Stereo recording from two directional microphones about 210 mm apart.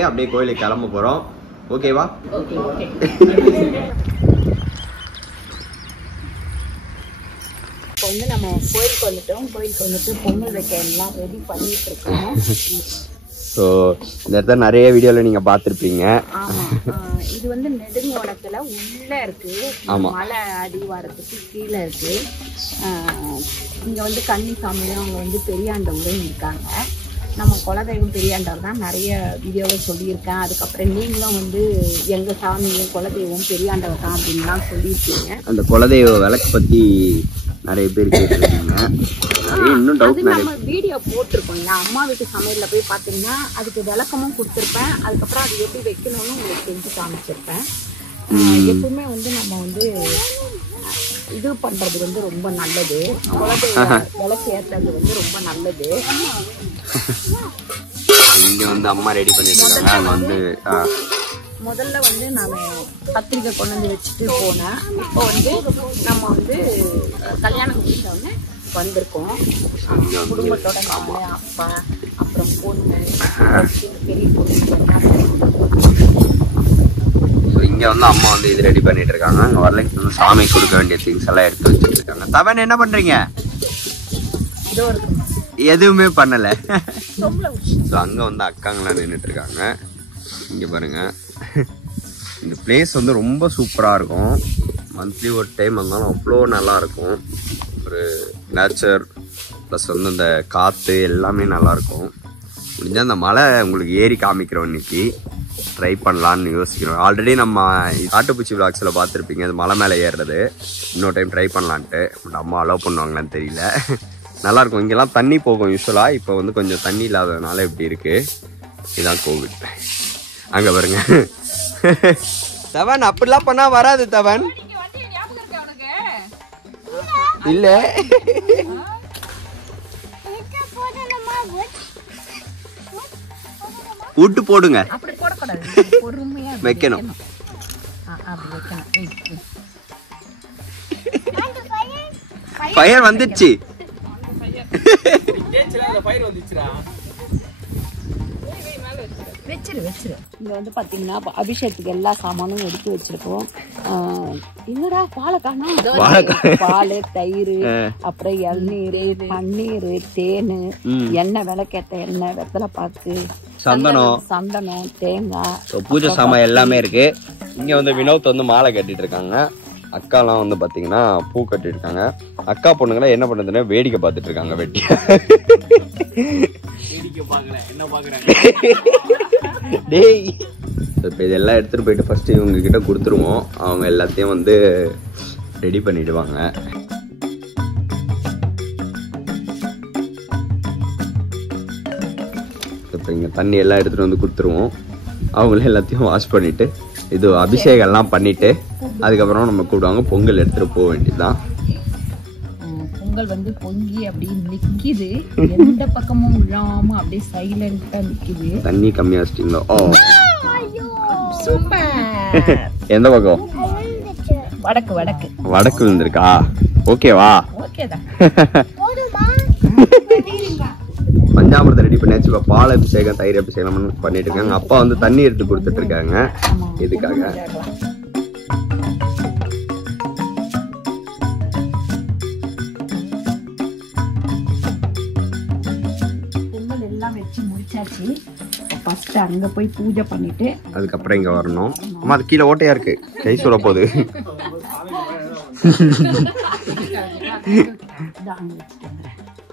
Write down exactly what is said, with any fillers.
அப்படியே கோயிலுக்கு கிளம்ப போறோம். ஓகேவா? Okay okay. இப்போ வந்து நம்ம கோயிலுக்கு வந்துட்டோம். கோயிலுக்கு வந்துட்டு பொங்கல் வைக்க எல்லாம் ரெடி பண்ணிட்டு இருக்கோம். ஸோ இந்த இடத்துல நிறைய வீடியோவில் நீங்கள் பார்த்துருப்பீங்க. இது வந்து நெடுங்கோணத்தில் உள்ளே இருக்குது. மலை அடிவாரத்துக்கு கீழே இருக்குது. இங்கே வந்து கன்னிசாமியும் அவங்க வந்து பெரியாண்டவரும் இருக்காங்க. நம்ம குலதெய்வம் பெரியாண்டவர் தான் நிறைய வீடியோவில் சொல்லியிருக்கேன். அதுக்கப்புறம் நீங்களும் வந்து எங்கள் சாமியும் குலதெய்வம் பெரியாண்டவர் தான் அப்படின்லாம் சொல்லியிருக்கீங்க. அந்த குலதெய்வ விளக்கு பற்றி நிறைய பேர் கேட்டிருக்கீங்க. இன்னும் டவுட் நம்ம வீடியோ போட்டிருக்கோம். நான் அம்மா வீட்டு சமையல்ல போய் பார்த்தீங்கன்னா அதுக்கு விளக்கமும் கொடுத்துருப்பேன். அதுக்கப்புறம் அது எப்படி வைக்கணும்னு உங்களுக்கு செஞ்சு காமிச்சிருப்பேன். எப்பவுமே வந்து நம்ம வந்து இது பண்றது வந்து ரொம்ப நல்லது. விளக்கு ஏற்றுறது வந்து ரொம்ப நல்லது. இங்க வந்து அம்மா ரெடி பண்ணிட்டு இருக்காங்க. வந்து முதல்ல வந்து நான் பத்திரிக்கை கொண்டு வந்து வச்சுட்டு போனேன். இப்போ வந்து நம்ம வந்து கல்யாணம் முடிச்சோடனே வந்திருக்கோம். குடும்பத்தோட நம்ம அப்பா அப்புறம் பொண்ணு பெரிய பொண்ணு. இங்க வந்து அம்மா வந்து இது ரெடி பண்ணிட்டு இருக்காங்க. வரலைக்கு வந்து சாமி கொடுக்க வேண்டிய திங்ஸ் எல்லாம் எடுத்து வச்சுட்டு இருக்காங்க. தவன் என்ன பண்றீங்க? எதுவுமே பண்ணல. அங்க வந்து அக்காங்களாம் நின்றுட்டு இருக்காங்க. இங்க பாருங்க, இந்த பிளேஸ் வந்து ரொம்ப சூப்பராக இருக்கும். மந்த்லி ஒரு டைம் வந்தாலும் அவ்வளோ நல்லாயிருக்கும். ஒரு நேச்சர் ப்ளஸ் வந்து இந்த காற்று எல்லாமே நல்லாயிருக்கும். முடிஞ்சால் அந்த மலை உங்களுக்கு ஏறி காமிக்கிறோம். இன்னைக்கு ட்ரை பண்ணலான்னு யோசிக்கிறோம். ஆல்ரெடி நம்ம காட்டுப்பூச்சி விளாக்ஸில் பார்த்துருப்பீங்க அது மலை மேலே ஏறுறது. இன்னொரு டைம் ட்ரை பண்ணலான்ட்டு. பட் அம்மா அலோவ் பண்ணுவாங்களான்னு தெரியல. நல்லாயிருக்கும். இங்கெல்லாம் தண்ணி போகும் யூஸ்வலாக. இப்போ வந்து கொஞ்சம் தண்ணி இல்லாததுனால இப்படி இருக்குது. இதுதான் கோவில். அங்க பாருங்க தவன், அப்படிலாம் பண்ணா வராது தவன். இல்ல விட்டு போடுங்க. வைக்கணும். ஃபயர் வந்துச்சு. வச்சிரு வச்சிரு. இங்கே வந்து பார்த்தீங்கன்னா அபிஷேகத்துக்கு எல்லா சாமானும் எடுத்து வச்சிருக்கோம். என்னடா பாலை காணோம்? பால், தயிர், அப்புறம் இளநீர், பன்னீர், தேன், எண்ணெய், விளக்கேற்ற எண்ணெய், வெத்தலை பாக்கு, சந்தனம் சந்தனம் தேங்காய், பூஜை சாமான் எல்லாமே இருக்கு. இங்க வந்து வினோத் வந்து மாலை கட்டிட்டு இருக்காங்க. அக்காலாம் வந்து பாத்தீங்கன்னா பூ கட்டிட்டு இருக்காங்க. அக்கா பொண்ணுங்களா என்ன பண்ணுறதுன்னா வேடிக்கை பார்த்துட்டு இருக்காங்க. வெட்டி இப்போ இதெல்லாம் எடுத்துட்டு போயிட்டு ஃபர்ஸ்ட் இவங்க கிட்ட கொடுத்துருவோம். அவங்க எல்லாத்தையும் வந்து ரெடி பண்ணிடுவாங்க. இப்போ இங்கே தண்ணி எல்லாம் எடுத்துட்டு வந்து கொடுத்துருவோம். அவங்களே எல்லாத்தையும் வாஷ் பண்ணிட்டு இது அபிஷேகம் எல்லாம் பண்ணிட்டு அதுக்கப்புறம் நம்ம கூப்பிடுவாங்க. பொங்கல் எடுத்துட்டு போக வேண்டியதுதான். பொங்கல் வந்து பொங்கி அப்படியே நிக்குது. எந்த பக்கமும் விழாம அப்படியே சைலண்டா நிக்குது. தண்ணி கம்மியா வச்சிட்டீங்களோ? சூப்பர். எந்த பக்கம்? வடக்கு. வடக்கு வடக்கு விழுந்திருக்கா? ஓகேவா? ஓகேதான். பஞ்சாமிரத்தை ரெடி பண்ணியாச்சு. இப்போ பால் அபிஷேகம், தயிர் அபிஷேகம் பண்ணிட்டு இருக்காங்க. அப்பா வந்து தண்ணி எடுத்து கொடுத்துட்டு இருக்காங்க. இதுக்காக பொங்கல் எல்லாம் வச்சு முடிச்சாச்சு. ஃபர்ஸ்ட் அங்க போய் பூஜை பண்ணிட்டு அதுக்கப்புறம் இங்க வரணும். அம்மா அது கீழே ஓட்டையா இருக்கு, கை சொல்ல போகுது.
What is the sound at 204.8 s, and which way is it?
Speech, 45° left (ahead or behind).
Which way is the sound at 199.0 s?
Centre (ahead or behind).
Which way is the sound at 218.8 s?
45° left (ahead or behind).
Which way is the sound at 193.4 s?
5° left (ahead or behind).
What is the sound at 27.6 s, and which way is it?
Speech, 5° left (ahead or behind).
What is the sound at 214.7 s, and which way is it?
Speech, 5° left (ahead or behind).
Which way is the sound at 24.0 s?
Centre (ahead or behind).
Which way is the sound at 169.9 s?
45° left (ahead or behind).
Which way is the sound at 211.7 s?
45° left (ahead or behind).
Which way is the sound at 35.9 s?
Centre (ahead or behind).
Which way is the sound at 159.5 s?
10° right (ahead or behind).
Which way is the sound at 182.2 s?
Centre (ahead or behind).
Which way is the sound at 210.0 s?
50° left (ahead or behind).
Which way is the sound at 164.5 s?
10° right (ahead or behind).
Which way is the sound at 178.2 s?
10° right (ahead or behind).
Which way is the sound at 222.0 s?
5° left (ahead or behind).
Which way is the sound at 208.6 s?
5° left (ahead or behind).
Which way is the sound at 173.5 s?
5° right (ahead or behind).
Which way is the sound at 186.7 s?
Centre (ahead or behind).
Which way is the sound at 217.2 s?
5° left (ahead or behind).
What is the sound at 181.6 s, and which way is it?
Speech, 5° left (ahead or behind).